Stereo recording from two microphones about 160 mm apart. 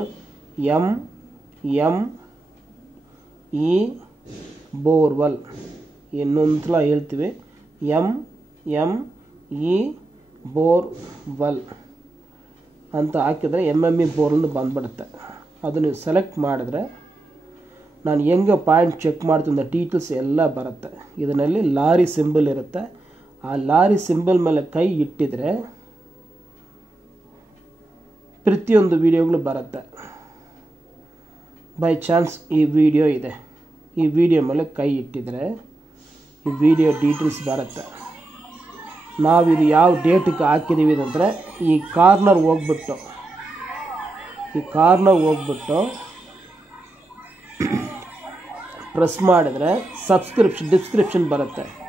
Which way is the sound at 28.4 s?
15° right (ahead or behind).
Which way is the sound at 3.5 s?
10° right (ahead or behind).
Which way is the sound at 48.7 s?
15° right (ahead or behind).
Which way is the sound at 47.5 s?
20° right (ahead or behind).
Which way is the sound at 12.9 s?
10° right (ahead or behind).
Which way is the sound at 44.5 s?
10° right (ahead or behind).